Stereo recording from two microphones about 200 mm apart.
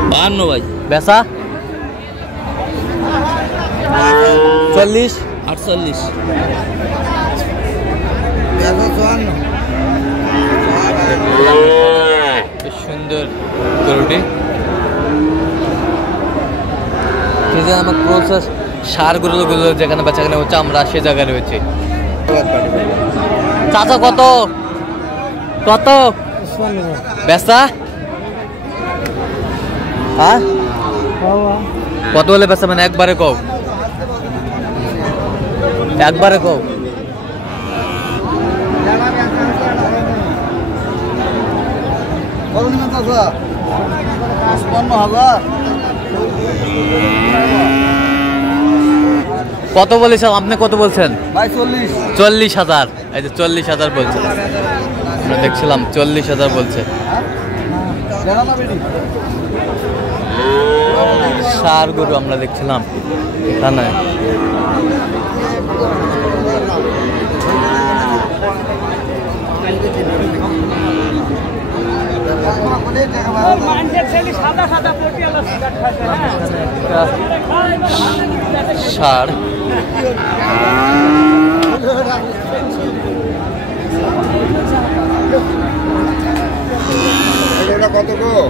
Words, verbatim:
বাহান্ন ভাই বেচা চল্লিশ আটচল্লিশ সুন্দর গরুটি আমার প্রসেস সার গরুগুলো যেখানে বেচাকেনা হচ্ছে আমরা সে জায়গায় রয়েছে। চাচা কত কত বেচা হ্যাঁ কত হলে বেচা মানে একবারে কও একবারে কও কত বলেছেন আপনি কত বলছেন চল্লিশ হাজার এই যে চল্লিশ হাজার বলছেন আমরা দেখছিলাম চল্লিশ হাজার বলছে সার গরু আমরা দেখছিলাম এখানে সার কত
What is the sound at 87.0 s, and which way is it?
Electric shaver, 20° right (ahead or behind).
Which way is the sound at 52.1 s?
Centre (ahead or behind).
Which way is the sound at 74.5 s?
60° left (ahead or behind).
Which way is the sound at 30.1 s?
15° left (ahead or behind).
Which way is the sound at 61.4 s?
10° right (ahead or behind).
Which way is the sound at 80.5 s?
15° right (ahead or behind).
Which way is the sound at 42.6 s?
20° right (ahead or behind).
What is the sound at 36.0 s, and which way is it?
A man's voice, 5° right (ahead or behind).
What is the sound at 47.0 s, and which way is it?
Moo, 35° right (ahead or behind).